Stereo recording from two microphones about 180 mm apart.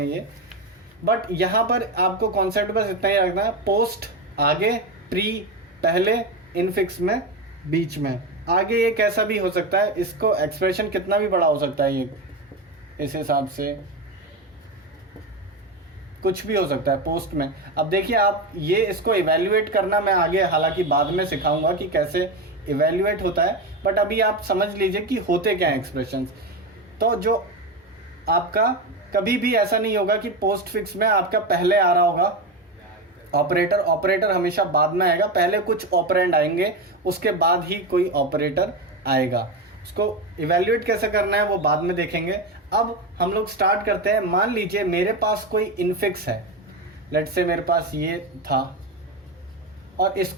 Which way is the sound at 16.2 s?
60° right (ahead or behind).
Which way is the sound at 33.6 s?
60° right (ahead or behind).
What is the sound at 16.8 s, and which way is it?
Speech, 60° right (ahead or behind).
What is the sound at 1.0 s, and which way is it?
Speech, 60° right (ahead or behind).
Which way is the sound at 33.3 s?
60° right (ahead or behind).